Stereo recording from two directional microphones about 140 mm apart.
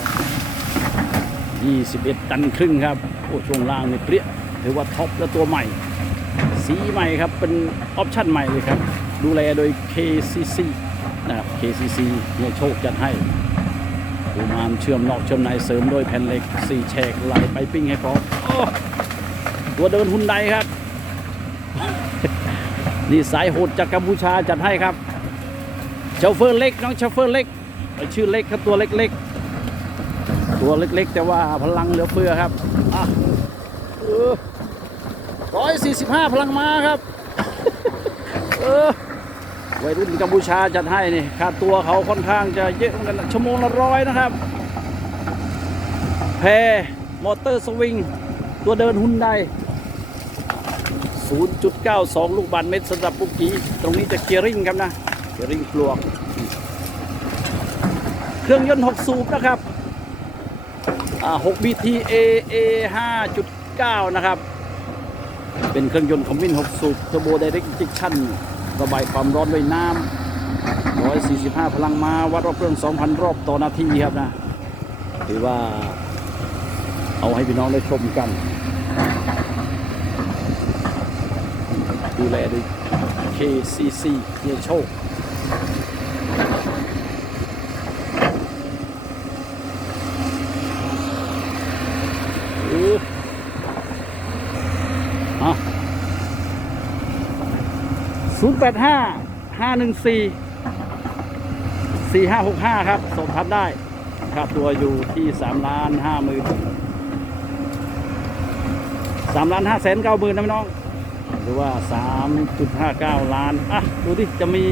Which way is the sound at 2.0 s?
Centre (ahead or behind).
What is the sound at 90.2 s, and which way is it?
Vehicle, centre (ahead or behind).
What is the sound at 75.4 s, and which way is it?
Speech, 5° right (ahead or behind).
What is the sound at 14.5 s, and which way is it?
Speech, centre (ahead or behind).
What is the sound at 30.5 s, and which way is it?
Speech, 15° right (ahead or behind).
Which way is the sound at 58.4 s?
Centre (ahead or behind).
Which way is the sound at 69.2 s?
Centre (ahead or behind).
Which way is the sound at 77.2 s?
Centre (ahead or behind).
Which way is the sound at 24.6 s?
5° right (ahead or behind).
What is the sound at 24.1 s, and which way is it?
Speech, 15° right (ahead or behind).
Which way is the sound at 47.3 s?
5° left (ahead or behind).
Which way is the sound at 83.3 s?
Centre (ahead or behind).